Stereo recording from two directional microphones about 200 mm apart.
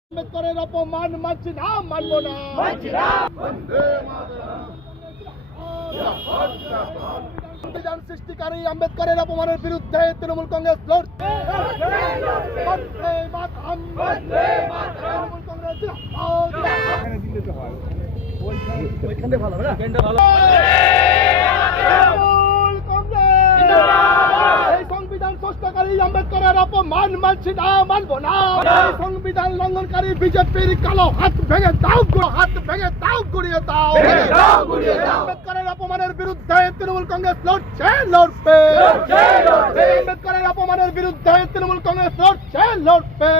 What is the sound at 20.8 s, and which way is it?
Music, 10° left (ahead or behind).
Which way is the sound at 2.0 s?
25° left (ahead or behind).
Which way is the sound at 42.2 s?
35° left (ahead or behind).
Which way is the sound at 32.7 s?
5° left (ahead or behind).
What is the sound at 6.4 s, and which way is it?
Speech, 55° right (ahead or behind).